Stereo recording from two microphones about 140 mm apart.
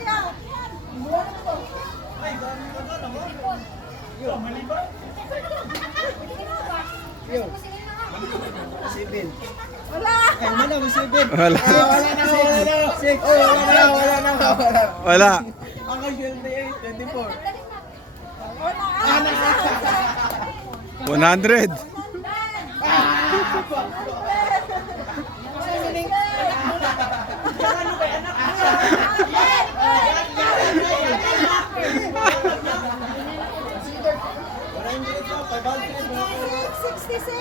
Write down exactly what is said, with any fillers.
Wala. Wala na, seven. Wala. Wala na, wala na. Six. Wala na, wala na, wala. Wala. Ako twenty-eight, twenty-four. one hundred. sixty-six.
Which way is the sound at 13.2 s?
30° left (ahead or behind).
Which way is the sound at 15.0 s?
10° left (ahead or behind).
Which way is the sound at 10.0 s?
30° left (ahead or behind).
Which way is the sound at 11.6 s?
30° left (ahead or behind).